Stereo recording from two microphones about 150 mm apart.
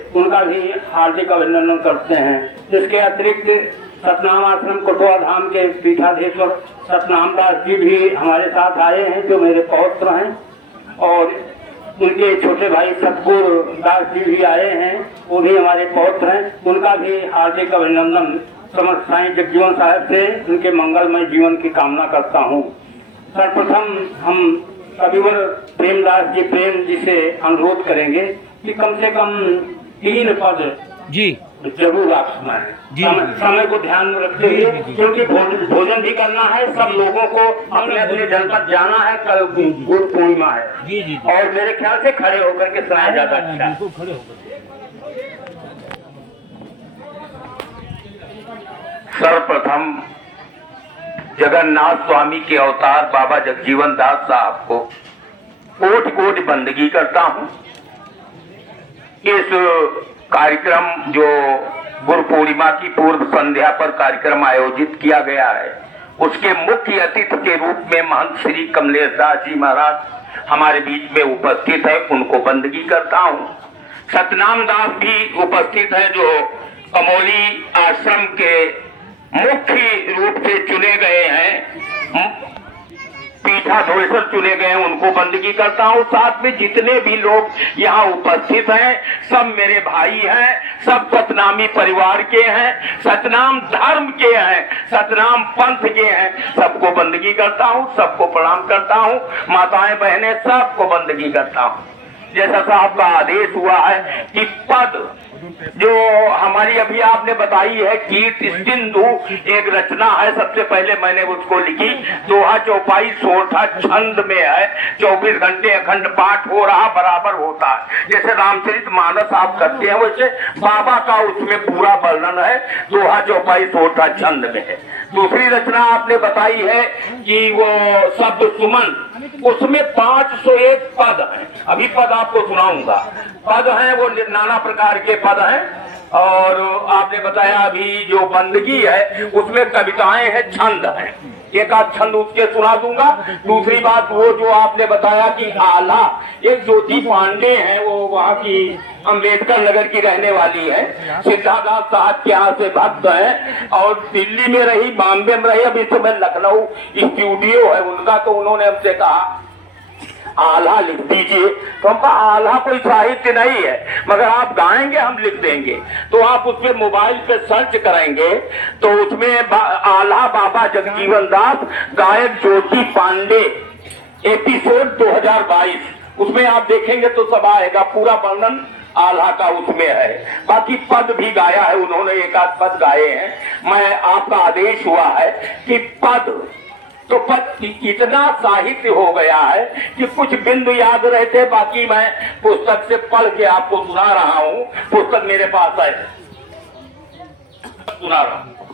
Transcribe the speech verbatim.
उनका भी हार्दिक अभिनंदन करते हैं। इसके अतिरिक्त सतनाम आश्रम कोटवा धाम के पीठाधीश्वर सतनाम दास जी भी हमारे साथ आए हैं, जो मेरे पौत्र हैं, और उनके छोटे भाई सतगुरु दास जी भी आए हैं, वो भी हमारे पौत्र हैं। उनका भी हार्दिक अभिनंदन समस्त साईं जगजीवन साहब से उनके मंगलमय जीवन की कामना करता हूँ। सर्वप्रथम हम कविवर प्रेमदास जी प्रेम जी से अनुरोध करेंगे कि कम से कम तीन पद जी जरूर आप सुनाएं, समय, समय को ध्यान में रखते हुए, क्योंकि भोजन भी करना है, सब लोगों को अपने अपने जनपद जाना है, कल गुरु पूर्णिमा है जी जी, और मेरे ख्याल से खड़े होकर के सुनाया जाता है। सर्वप्रथम जगन्नाथ स्वामी के अवतार बाबा जगजीवन दास साहब को कोटि कोटि बंदगी करता हूँ। इस कार्यक्रम जो गुरु पूर्णिमा की पूर्व संध्या पर कार्यक्रम आयोजित किया गया है, उसके मुख्य अतिथि के रूप में महंत श्री कमलेश दास जी महाराज हमारे बीच में उपस्थित है, उनको बंदगी करता हूँ। सतनाम दास भी उपस्थित है, जो कमोली आश्रम के मुख्य रूप से चुने गए हैं, पीठाधीश्वर चुने गए हैं, उनको बंदगी करता हूँ। साथ में जितने भी लोग यहाँ उपस्थित हैं, सब मेरे भाई हैं, सब सतनामी परिवार के हैं, सतनाम धर्म के हैं, सतनाम पंथ के हैं, सबको बंदगी करता हूँ, सबको प्रणाम करता हूँ। माताएं बहनें सबको बंदगी करता हूँ। जैसा साहब का आदेश हुआ है कि पद जो हमारी अभी आपने बताई है, कीर्ति सिंधु एक रचना है, सबसे पहले मैंने उसको लिखी, दोहा चौपाई सोठा छंद में है, चौबीस घंटे अखंड पाठ हो रहा बराबर होता है। जैसे रामचरित मानस आप करते हैं, वैसे बाबा का उसमें पूरा वर्णन है, दोहा चौपाई सोठा छंद में है। दूसरी रचना आपने बताई है कि वो शब्द सुमन, उसमें पांच सौ एक पद है, अभी पद आपको सुनाऊंगा। पद हैं वो नाना प्रकार के पद हैं, और आपने बताया अभी जो बंदगी है उसमें कविताएं हैं, छंद हैं, एक आध छंद उसके सुना दूंगा। दूसरी बात वो जो आपने बताया कि आला, एक ज्योति पांडे हैं, वो वहाँ की अम्बेडकर नगर की रहने वाली है, सिद्धादास साहब के यहाँ से भक्त है, और दिल्ली में रही, बॉम्बे में रही, अब इस समय लखनऊ स्टूडियो है उनका, तो उन्होंने हमसे कहा आला लिख दीजिए। तो हमका आला कोई साहित्य नहीं है, मगर आप गाएंगे हम लिख देंगे। तो आप उसमें मोबाइल पे सर्च करेंगे तो उसमें बा, आला बाबा जगजीवन दास गायक ज्योति पांडे एपिसोड दो हजार बाईस, उसमें आप देखेंगे तो सब आएगा, पूरा वर्णन आला का उसमें है। बाकी पद भी गाया है उन्होंने, एक आध पद गाए हैं। मैं आपका आदेश हुआ है कि पद, तो पद इतना साहित्य हो गया है कि कुछ बिंदु याद रहते, बाकी मैं पुस्तक से पढ़ के आपको सुना रहा हूँ। पुस्तक मेरे पास है, सुना रहा हूँ।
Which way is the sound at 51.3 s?
10° right (ahead or behind).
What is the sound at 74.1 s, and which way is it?
A man's voice, 30° left (ahead or behind).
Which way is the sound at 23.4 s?
45° left (ahead or behind).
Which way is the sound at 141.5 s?
15° right (ahead or behind).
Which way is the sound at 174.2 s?
35° right (ahead or behind).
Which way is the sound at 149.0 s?
35° right (ahead or behind).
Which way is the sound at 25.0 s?
40° left (ahead or behind).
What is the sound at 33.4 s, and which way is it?
A man's voice, 50° left (ahead or behind).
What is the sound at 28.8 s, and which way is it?
A man's voice, 45° left (ahead or behind).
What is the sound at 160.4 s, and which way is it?
A man's voice, 30° right (ahead or behind).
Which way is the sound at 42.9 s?
90° left.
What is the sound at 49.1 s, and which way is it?
A man's voice, centre (ahead or behind).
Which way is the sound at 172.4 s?
15° right (ahead or behind).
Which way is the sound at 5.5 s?
45° left (ahead or behind).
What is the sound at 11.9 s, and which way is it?
A man's voice, 45° left (ahead or behind).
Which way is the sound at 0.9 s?
45° left (ahead or behind).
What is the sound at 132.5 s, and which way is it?
A man's voice, 40° left (ahead or behind).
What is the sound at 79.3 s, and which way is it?
A man's voice, 75° left (ahead or behind).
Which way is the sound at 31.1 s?
90° left.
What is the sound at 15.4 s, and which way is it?
A man's voice, 45° left (ahead or behind).